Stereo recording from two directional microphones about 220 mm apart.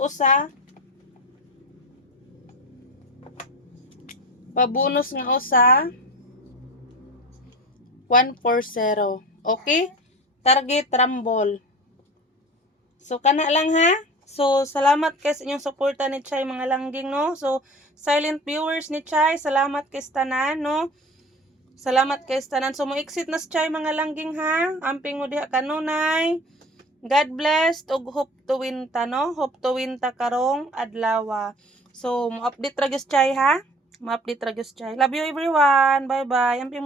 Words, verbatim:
ko sa pabonus nga usa one forty. Okay? Target rumble. So kana lang ha. So salamat kay sa inyong suporta ni Chay mga langging no. So silent viewers ni Chay, salamat kay tanan no. Salamat kay tanan. So mo exit na si Chay mga langging ha. Amping mo diha kanunay. God bless ug hope to win ta no. Hope to win ta karong adlaw. So mo update ra gyud Chay ha. Mo update ra gyud Chay. Love you everyone. Bye bye. Amping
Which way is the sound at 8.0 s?
40° left (ahead or behind).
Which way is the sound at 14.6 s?
10° left (ahead or behind).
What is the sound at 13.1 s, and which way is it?
A woman's voice, 35° left (ahead or behind).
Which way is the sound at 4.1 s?
40° left (ahead or behind).